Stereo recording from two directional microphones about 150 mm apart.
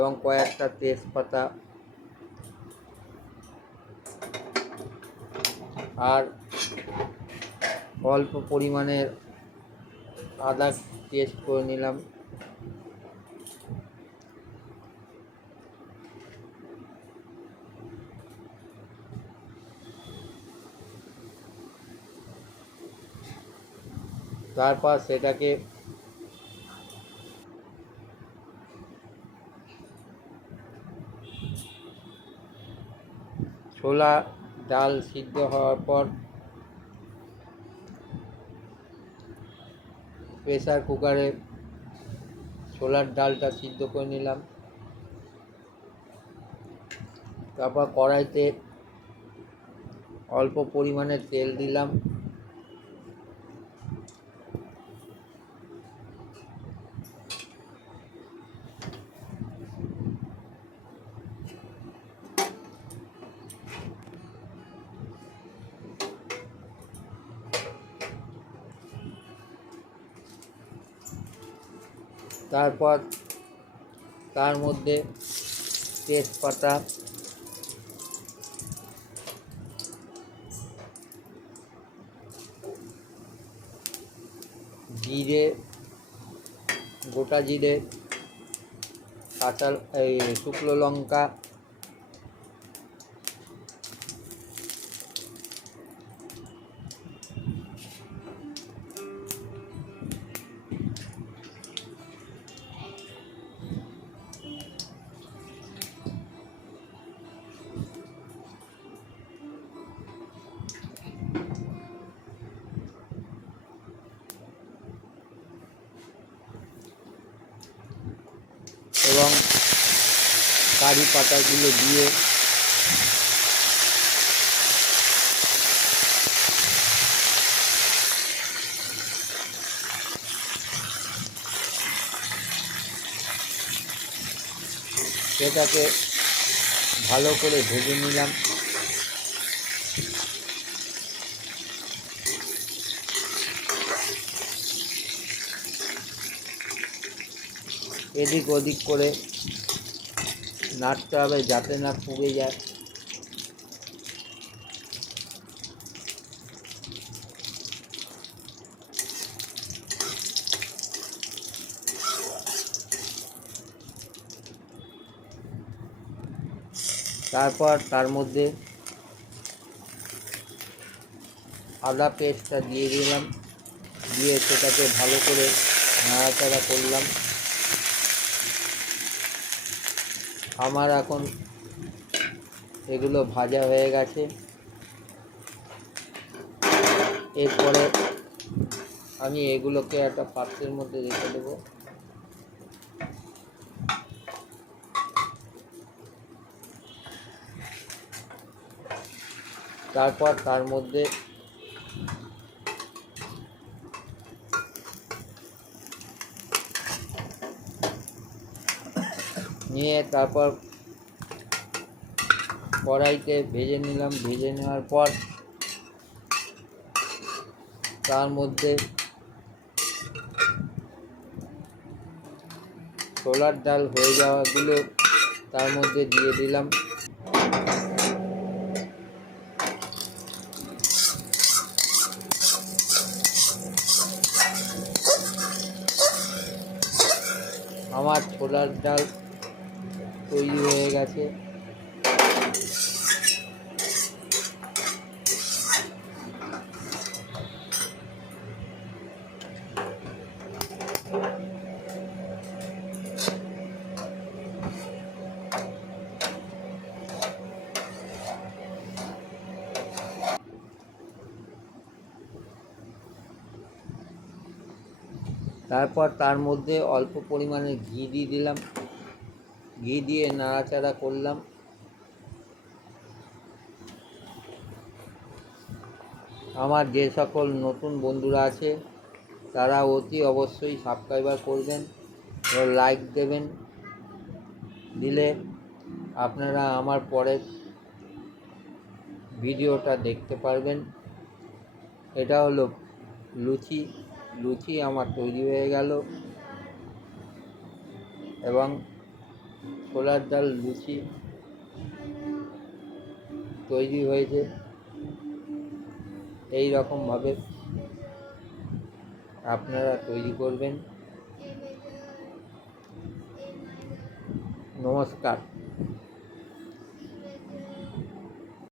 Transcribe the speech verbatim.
এবং কয়েকটা তেজপাতা আর অল্প পরিমাণের আদা পেস্ট করে নিলাম। তারপর সেটাকে ছোলা ডাল সিদ্ধ হওয়ার পর প্রেসার কুকারে ছোলার ডালটা সিদ্ধ করে নিলাম। তারপর কড়াইতে অল্প পরিমাণে তেল দিলাম। তারপর তার মধ্যে তেজপাতা জিরে গোটা জিরে কাঁচা এই শুকনো লঙ্কা এবং কারি পাতাগুলো দিয়ে সেটাকে ভালো করে ভেজে নিলাম। এদিক ওদিক করে নাড়তে হবে যাতে না পুড়ে যায়। তারপর তার মধ্যে আদা পেস্টটা দিয়ে দিলাম, দিয়ে সেটাকে ভালো করে নাড়াচাড়া করলাম। আমার এখন এগুলো ভাজা হয়ে গেছে। এরপরে আমি এগুলোকে একটা পাত্রের মধ্যে রেখে দেব। তারপর তার মধ্যে নিয়ে তারপর কড়াইতে ভেজে নিলাম। ভেজে নেওয়ার পর তার মধ্যে ছোলার ডাল হয়ে যাওয়াগুলো তার মধ্যে দিয়ে দিলাম। আমার ছোলার ডাল তৈরি হয়ে গেছে। তারপর তার মধ্যে অল্প পরিমাণে ঘি দিয়ে দিলাম। ঘি দিয়ে নাড়াচাড়া করলাম। আমার যে সকল নতুন বন্ধুরা আছে তারা অতি অবশ্যই সাবস্ক্রাইবার করবেন ও লাইক দেবেন। দিলে আপনারা আমার পরের ভিডিওটা দেখতে পারবেন। এটা হলো লুচি। লুচি আমার তৈরি হয়ে গেল এবং ছোলার ডাল লুচি তৈরি হয়েছে। এই রকমভাবে আপনারা তৈরি করবেন। নমস্কার।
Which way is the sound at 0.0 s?
20° left (ahead or behind).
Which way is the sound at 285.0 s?
20° left (ahead or behind).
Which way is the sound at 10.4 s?
30° left (ahead or behind).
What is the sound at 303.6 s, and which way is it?
Speech, 30° left (ahead or behind).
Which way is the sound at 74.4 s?
30° left (ahead or behind).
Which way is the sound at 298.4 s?
20° left (ahead or behind).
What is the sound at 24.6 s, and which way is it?
Speech, 25° left (ahead or behind).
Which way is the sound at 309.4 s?
25° left (ahead or behind).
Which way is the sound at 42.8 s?
30° left (ahead or behind).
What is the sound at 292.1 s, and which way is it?
Speech, 20° left (ahead or behind).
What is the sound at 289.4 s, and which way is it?
Speech, 25° left (ahead or behind).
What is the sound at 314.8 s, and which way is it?
Speech, 20° left (ahead or behind).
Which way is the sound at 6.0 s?
30° left (ahead or behind).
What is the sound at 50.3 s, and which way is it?
Speech, 15° left (ahead or behind).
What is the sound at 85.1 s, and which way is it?
Speech, 30° left (ahead or behind).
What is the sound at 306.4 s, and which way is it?
Speech, 30° left (ahead or behind).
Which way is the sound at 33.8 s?
15° left (ahead or behind).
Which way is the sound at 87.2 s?
30° left (ahead or behind).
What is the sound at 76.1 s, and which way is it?
Speech, 20° left (ahead or behind).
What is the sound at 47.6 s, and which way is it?
Speech, 25° left (ahead or behind).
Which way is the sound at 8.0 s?
15° left (ahead or behind).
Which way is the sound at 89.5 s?
25° left (ahead or behind).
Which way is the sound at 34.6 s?
25° left (ahead or behind).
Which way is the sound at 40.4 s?
25° left (ahead or behind).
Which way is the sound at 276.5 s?
20° left (ahead or behind).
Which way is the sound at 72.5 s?
25° left (ahead or behind).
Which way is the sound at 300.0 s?
30° left (ahead or behind).